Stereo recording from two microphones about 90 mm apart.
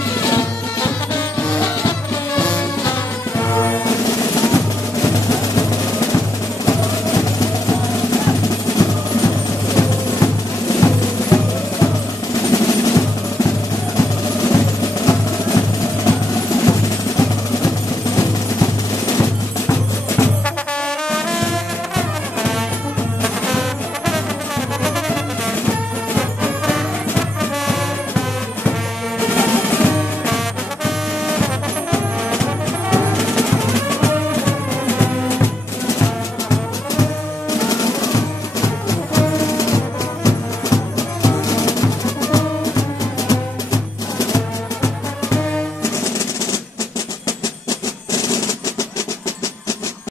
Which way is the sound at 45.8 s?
35° left (ahead or behind).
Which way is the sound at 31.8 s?
5° left (ahead or behind).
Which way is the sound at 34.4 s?
20° left (ahead or behind).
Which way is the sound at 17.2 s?
40° left (ahead or behind).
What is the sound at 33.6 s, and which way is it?
Music, centre (ahead or behind).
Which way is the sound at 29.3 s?
15° left (ahead or behind).